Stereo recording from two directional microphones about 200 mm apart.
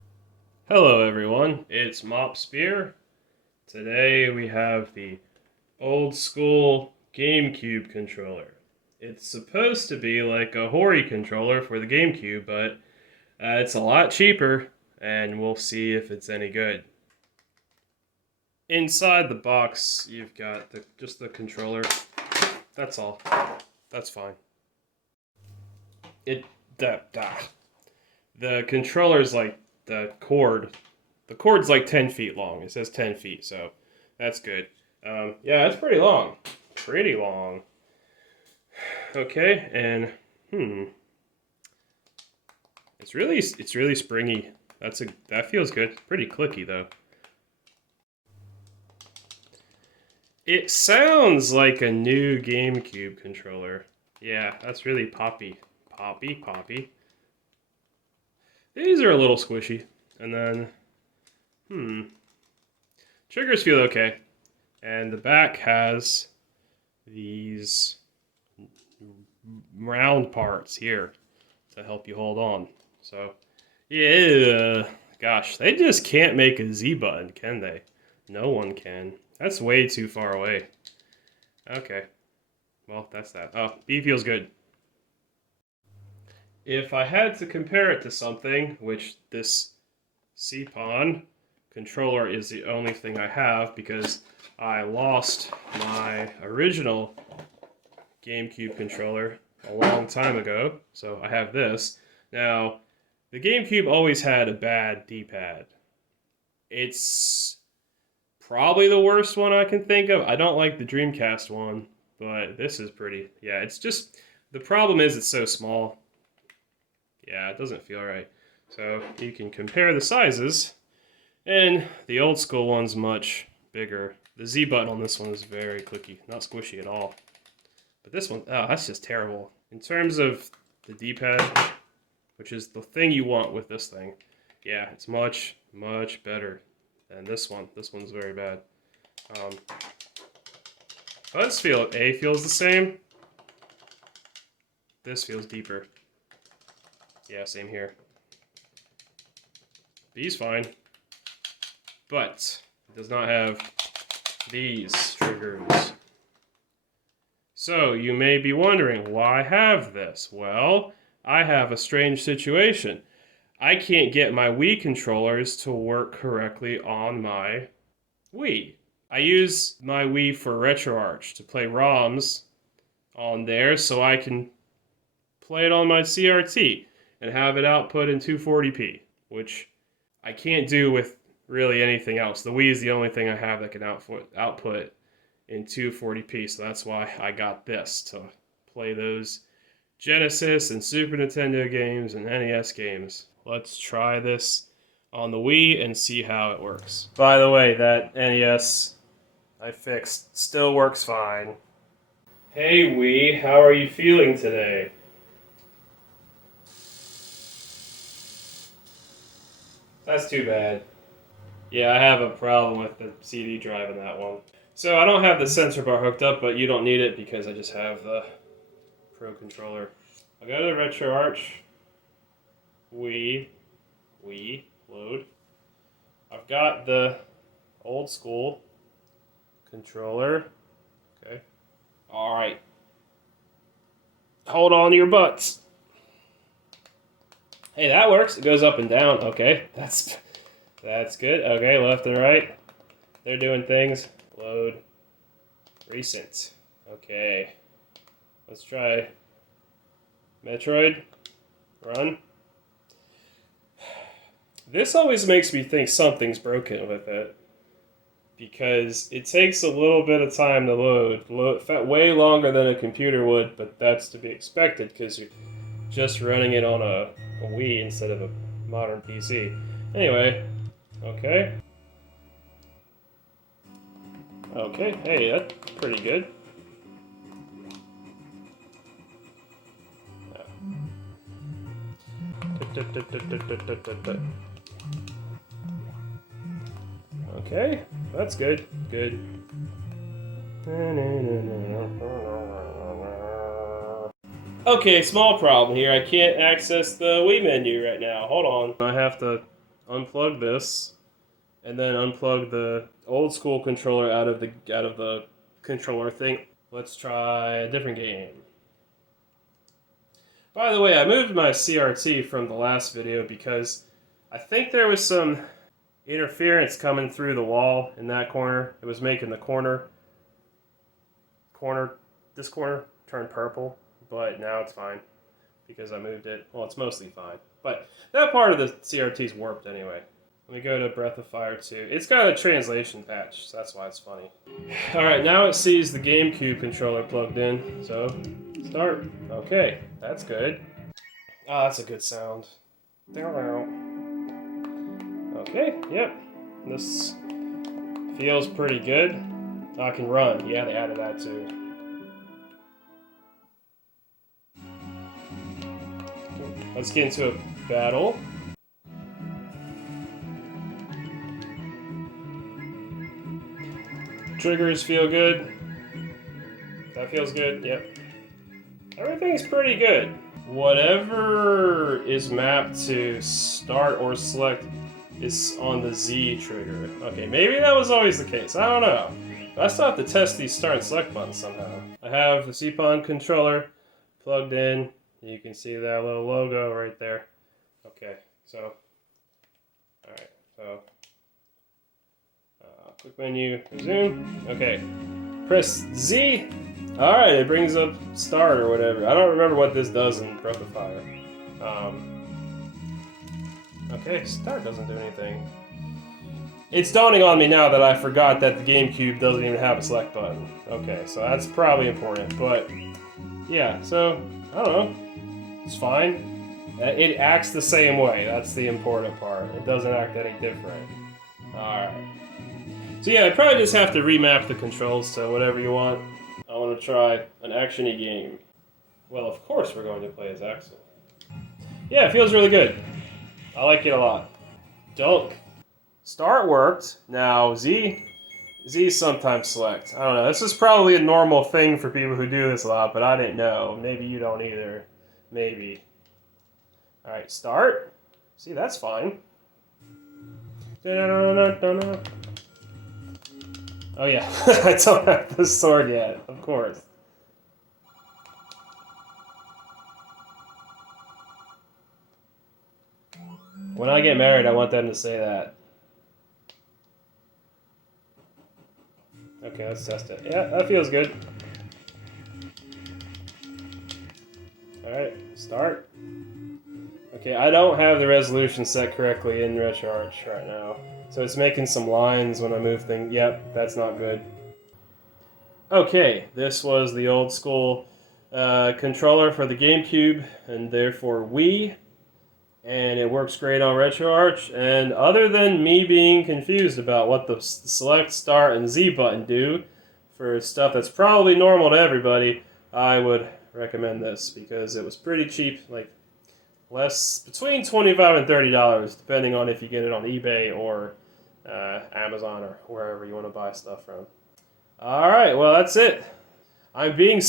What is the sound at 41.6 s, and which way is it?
Typing, 45° right (ahead or behind).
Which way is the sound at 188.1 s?
45° right (ahead or behind).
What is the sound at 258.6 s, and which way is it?
Speech, 35° right (ahead or behind).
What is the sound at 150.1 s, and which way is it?
Speech, 50° right (ahead or behind).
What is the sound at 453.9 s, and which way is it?
Speech, 20° right (ahead or behind).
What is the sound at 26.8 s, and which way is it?
Speech, 45° right (ahead or behind).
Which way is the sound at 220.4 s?
30° right (ahead or behind).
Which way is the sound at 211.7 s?
30° right (ahead or behind).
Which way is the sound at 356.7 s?
25° right (ahead or behind).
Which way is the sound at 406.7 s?
20° right (ahead or behind).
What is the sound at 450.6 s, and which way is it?
Speech, 20° right (ahead or behind).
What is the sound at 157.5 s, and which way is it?
Speech, 50° right (ahead or behind).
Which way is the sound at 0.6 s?
45° right (ahead or behind).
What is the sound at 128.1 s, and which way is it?
Speech, 50° right (ahead or behind).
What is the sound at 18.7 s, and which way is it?
Speech, 45° right (ahead or behind).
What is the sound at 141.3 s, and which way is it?
Speech, 50° right (ahead or behind).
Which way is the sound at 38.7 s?
55° right (ahead or behind).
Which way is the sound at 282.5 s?
20° right (ahead or behind).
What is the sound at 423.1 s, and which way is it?
Speech, 25° right (ahead or behind).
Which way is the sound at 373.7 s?
20° right (ahead or behind).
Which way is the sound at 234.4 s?
25° right (ahead or behind).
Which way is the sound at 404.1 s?
20° right (ahead or behind).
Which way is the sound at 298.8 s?
15° right (ahead or behind).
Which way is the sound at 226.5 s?
30° right (ahead or behind).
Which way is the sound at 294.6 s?
30° right (ahead or behind).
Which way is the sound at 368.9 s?
30° right (ahead or behind).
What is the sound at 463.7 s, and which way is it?
Speech, 20° right (ahead or behind).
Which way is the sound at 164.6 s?
45° right (ahead or behind).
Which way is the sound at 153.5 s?
15° right (ahead or behind).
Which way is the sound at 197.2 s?
10° left (ahead or behind).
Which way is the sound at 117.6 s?
50° right (ahead or behind).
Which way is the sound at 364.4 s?
30° right (ahead or behind).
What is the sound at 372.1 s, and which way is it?
Speech, 25° right (ahead or behind).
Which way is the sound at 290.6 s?
20° right (ahead or behind).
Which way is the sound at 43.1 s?
50° right (ahead or behind).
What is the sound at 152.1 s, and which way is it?
Speech, 50° right (ahead or behind).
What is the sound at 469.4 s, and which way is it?
Speech, 20° right (ahead or behind).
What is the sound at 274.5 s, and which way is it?
Speech, 25° right (ahead or behind).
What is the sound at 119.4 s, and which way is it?
Speech, 50° right (ahead or behind).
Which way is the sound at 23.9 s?
50° right (ahead or behind).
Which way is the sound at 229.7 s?
20° right (ahead or behind).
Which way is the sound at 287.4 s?
20° right (ahead or behind).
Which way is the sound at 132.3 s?
50° right (ahead or behind).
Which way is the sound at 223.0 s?
30° right (ahead or behind).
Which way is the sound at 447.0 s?
20° right (ahead or behind).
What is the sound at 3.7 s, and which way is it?
Speech, 55° right (ahead or behind).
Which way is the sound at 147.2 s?
50° right (ahead or behind).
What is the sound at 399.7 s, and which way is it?
Speech, 20° right (ahead or behind).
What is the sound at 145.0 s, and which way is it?
Speech, 50° right (ahead or behind).